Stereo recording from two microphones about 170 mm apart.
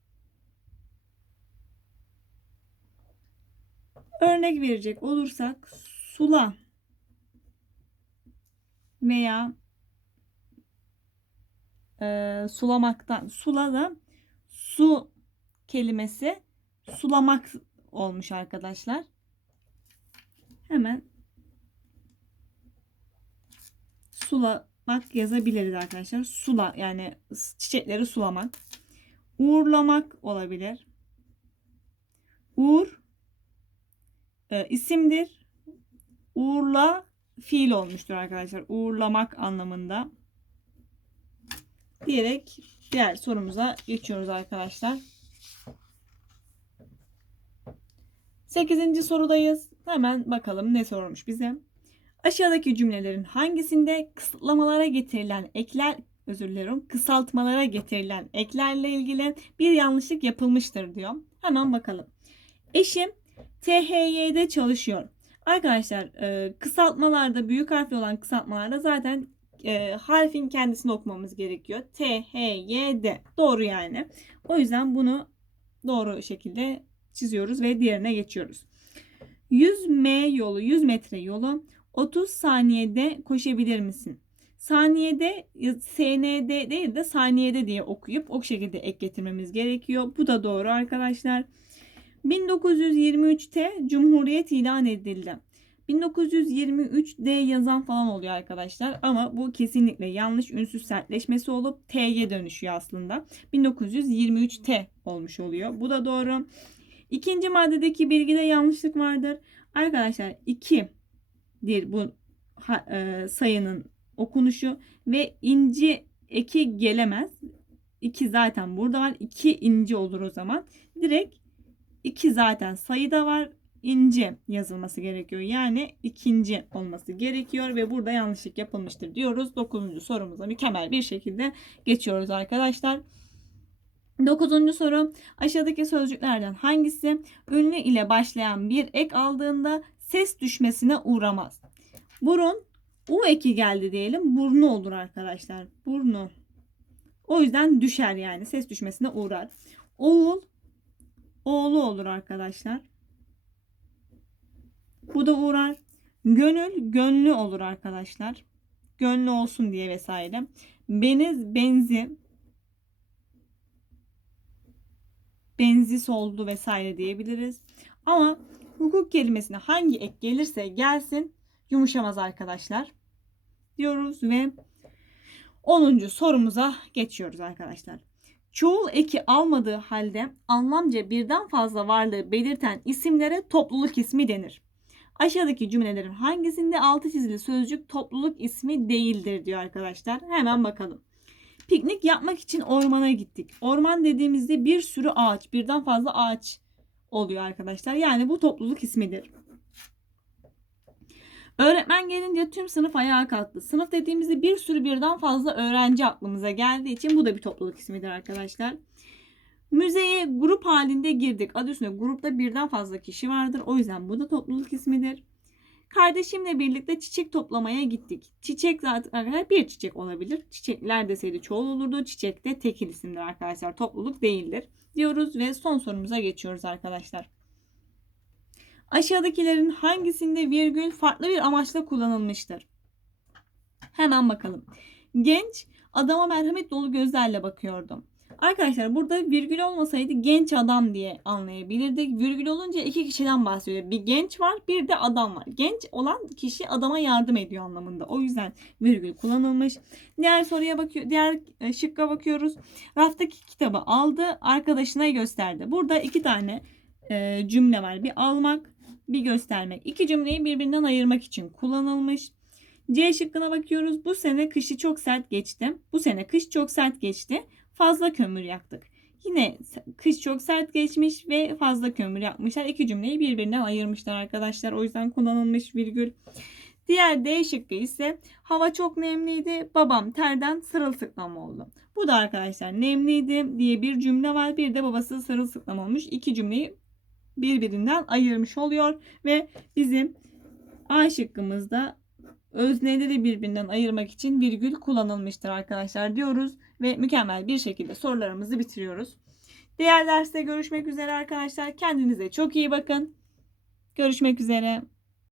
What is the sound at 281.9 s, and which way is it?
Speech, 40° right (ahead or behind).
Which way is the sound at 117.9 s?
45° right (ahead or behind).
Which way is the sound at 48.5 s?
40° right (ahead or behind).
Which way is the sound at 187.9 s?
35° right (ahead or behind).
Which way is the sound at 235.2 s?
40° right (ahead or behind).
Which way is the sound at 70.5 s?
35° right (ahead or behind).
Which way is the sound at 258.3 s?
45° right (ahead or behind).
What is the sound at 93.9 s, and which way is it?
A woman's voice, 50° right (ahead or behind).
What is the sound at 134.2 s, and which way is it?
A woman's voice, 50° right (ahead or behind).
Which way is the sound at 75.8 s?
40° right (ahead or behind).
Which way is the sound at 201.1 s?
40° right (ahead or behind).